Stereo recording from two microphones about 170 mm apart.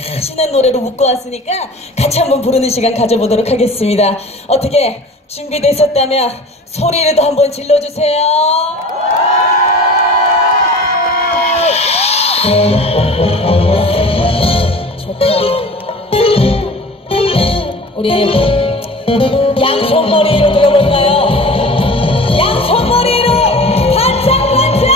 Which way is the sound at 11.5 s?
40° left (ahead or behind).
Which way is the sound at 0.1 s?
35° left (ahead or behind).